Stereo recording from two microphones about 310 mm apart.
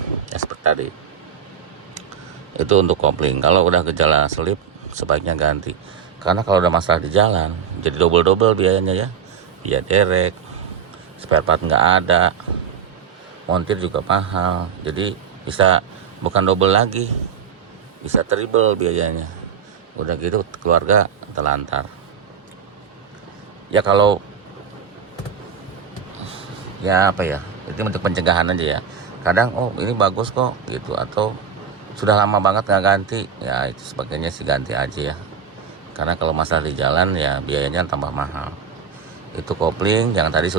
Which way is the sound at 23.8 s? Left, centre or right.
Centre.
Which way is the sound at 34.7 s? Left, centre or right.
Centre.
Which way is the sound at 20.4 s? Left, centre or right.
Right.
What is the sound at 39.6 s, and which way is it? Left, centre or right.
A man's voice, centre.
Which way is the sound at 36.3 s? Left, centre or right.
Centre.